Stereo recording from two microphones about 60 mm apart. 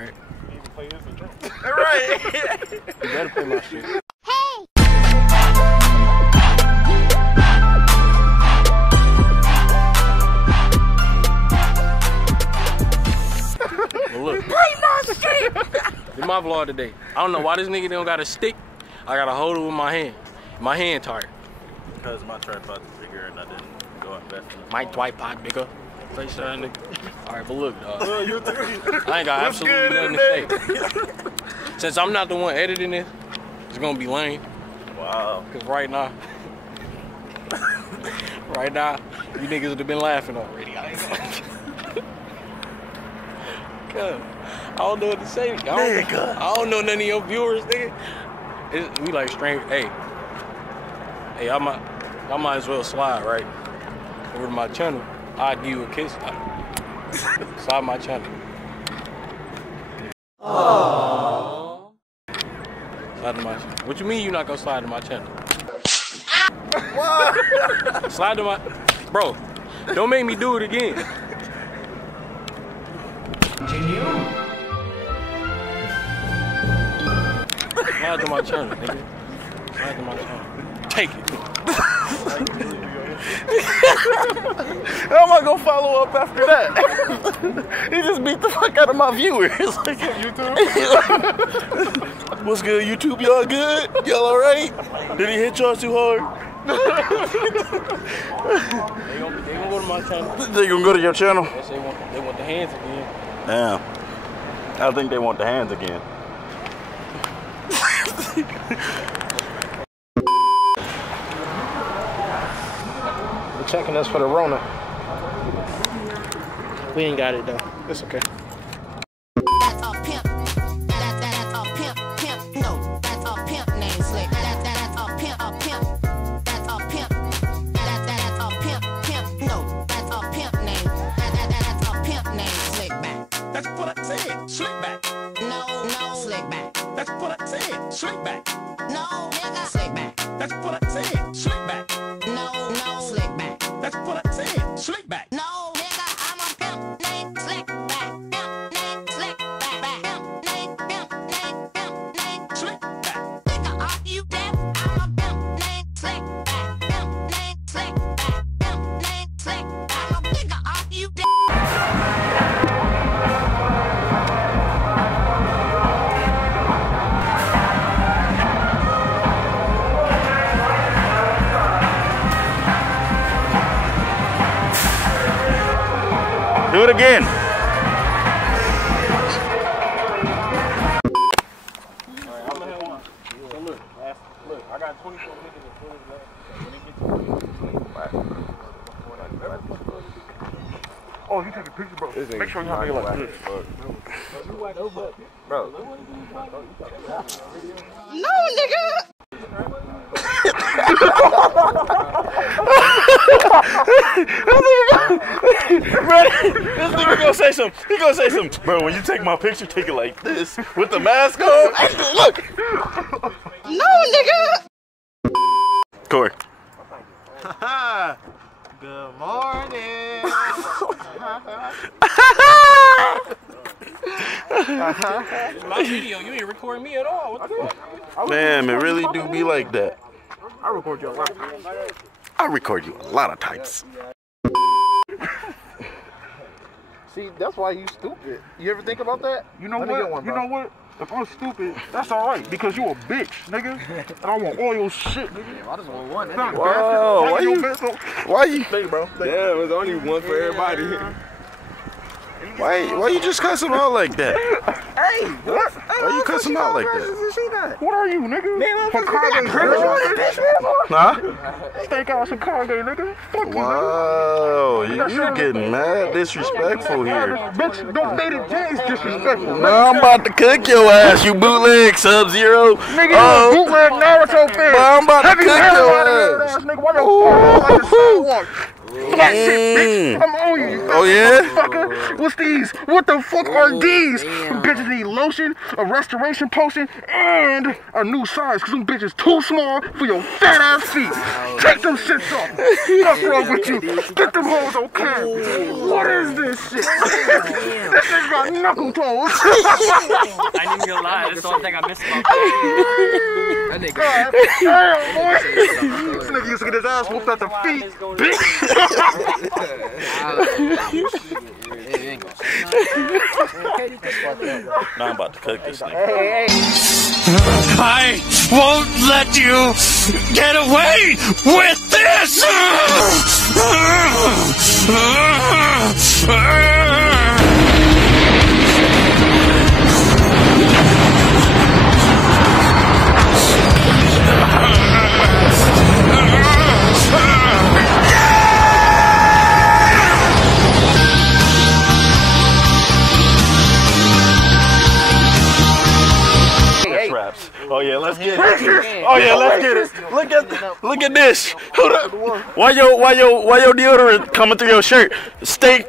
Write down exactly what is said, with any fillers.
You can play this and jump. Alright! You better play my shit. Hey! Well, look. Play my shit! This is my vlog today. I don't know why this nigga don't got a stick. I gotta hold it with my hand. My hand tired. Because my tripod's bigger and I didn't go invest in it. My tripod bigger. Face that nigga. Alright, but look, dog. I ain't got absolutely nothing to say. Since I'm not the one editing it, it's gonna be lame. Wow. Cause right now, right now, you niggas would have been laughing already. I ain't gonna. God, I don't know what to say. I don't, I don't know none of your viewers, nigga. It's, we like strange. Hey, hey, I might, I might as well slide right over to my channel. I'll give you a kiss. Slide my channel. Aww. Slide to my channel. What you mean you not gonna slide to my channel? What? Slide to my... Bro, don't make me do it again. Continue. Slide to my channel, nigga. Slide to my channel. Take it. How am I gonna follow up after that? He just beat the fuck out of my viewers. Like, YouTube? What's good, YouTube? Y'all good? Y'all alright? Did he hit y'all too hard? They gonna, they gonna go to my channel. They gonna go to your channel? Yes, they want, they want the hands again. Damn. I think they want the hands again. Checking us for the Rona. We ain't got it though. It's okay. That's a pimp. That, that's a pimp. Pimp. No, that's a pimp name slick. That, that's a pimp. A pimp. That's a pimp. That, that's a pimp. Pimp. No, that's a pimp name. That, that, that's a pimp name slick back. That's what I said. Slick back. No, no, slick back. That's what I said. Slick back. No, nigga. Slick back. That's what I said. Slick back. No, no, slick back. That's what I said. Slick back. No, nigga, I'm a pimp named Slick back. Pimp named Slick back. Pimp named, pimp named, pimp named Slick back. Nigga, are you deaf? I'm a pimp named Slick back. Pimp named Slick back. Pimp named Slick back. I'm a nigga, are you deaf? Do it again. All right, I'm gonna have one. So look, last, look, I got twenty-four niggas in full left. So when it gets to oh, you take a picture, bro. Make sure you have me like this. Bro. No, nigga. This nigga gonna say something. He gonna say something. Bro, when you take my picture, take it like this with the mask on. Look. No, nigga. Corey. Good morning. My video, you ain't recording me at all. What the fuck? Damn, it really do be like that. I record you a lot. I record you a lot of times. See, that's why you stupid. You ever think about that? You know Let what? One, you know what? If I'm stupid, that's alright because you a bitch, nigga. And I want all your shit, nigga. I just want one. Nigga. Whoa, why you? Why you? Thank you, bro. Thank yeah, it was only one for everybody. Why? Why you just cuss him out like that? Hey, what? Why you cuss him out like that? What are you, nigga? Man, Chicago, huh? Steakhouse Chicago, nigga. Fuck wow, you, you, you getting mad disrespectful here. Bitch, don't say the J's disrespectful. No, I'm about to cook your ass, you bootleg Sub-Zero. Nigga, oh. you bootleg Naruto fan. I'm about to cook your ass. Nigga, why the fuck? Flat shit, bitch. I'm on you. Oh, yeah? Motherfucker. What's these? What the fuck are these? Them bitches need lotion, a restoration potion, and a new size, because them bitches too small for your fat ass feet. Take them shits off. What's wrong with you? Get them hoes on camera. What is this shit? This shit got knuckle toes. I ain't even gonna lie. That's the only thing I missed about that nigga. Damn, boy. This nigga used to get his ass whooped at the feet. Bitch. Now I'm about to cook this thing. Hey, hey. I won't let you get away with this! Oh yeah, let's get it. Oh yeah, let's get it. Look at look at this. Hold up. Why your why your why your deodorant coming through your shirt? Steak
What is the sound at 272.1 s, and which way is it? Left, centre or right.
Speech, centre.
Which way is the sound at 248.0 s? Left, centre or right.
Centre.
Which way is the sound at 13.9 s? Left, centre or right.
Centre.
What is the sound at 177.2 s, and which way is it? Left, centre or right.
Music, right.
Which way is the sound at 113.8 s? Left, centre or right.
Centre.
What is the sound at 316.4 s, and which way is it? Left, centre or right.
Speech, centre.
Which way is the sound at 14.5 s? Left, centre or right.
Left.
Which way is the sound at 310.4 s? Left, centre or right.
Left.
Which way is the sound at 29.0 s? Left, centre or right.
Centre.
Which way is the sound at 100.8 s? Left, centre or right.
Centre.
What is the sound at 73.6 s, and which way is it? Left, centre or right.
Speech, centre.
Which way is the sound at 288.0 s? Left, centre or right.
Centre.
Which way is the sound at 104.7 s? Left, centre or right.
Left.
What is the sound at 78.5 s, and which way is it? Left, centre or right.
Speech, centre.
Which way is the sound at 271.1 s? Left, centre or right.
Right.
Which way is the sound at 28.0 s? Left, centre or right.
Left.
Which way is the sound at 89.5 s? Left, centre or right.
Centre.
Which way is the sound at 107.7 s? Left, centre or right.
Centre.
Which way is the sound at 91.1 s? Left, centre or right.
Left.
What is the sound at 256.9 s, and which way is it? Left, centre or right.
Speech, left.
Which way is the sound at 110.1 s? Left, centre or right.
Centre.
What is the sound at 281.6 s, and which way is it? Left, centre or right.
Speech, centre.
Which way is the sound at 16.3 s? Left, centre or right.
Centre.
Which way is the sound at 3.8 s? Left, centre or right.
Centre.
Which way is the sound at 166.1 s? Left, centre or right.
Right.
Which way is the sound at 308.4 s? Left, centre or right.
Centre.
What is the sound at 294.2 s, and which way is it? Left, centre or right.
Speech, right.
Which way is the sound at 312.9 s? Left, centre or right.
Left.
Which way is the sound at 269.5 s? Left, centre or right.
Left.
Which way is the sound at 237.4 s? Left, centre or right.
Left.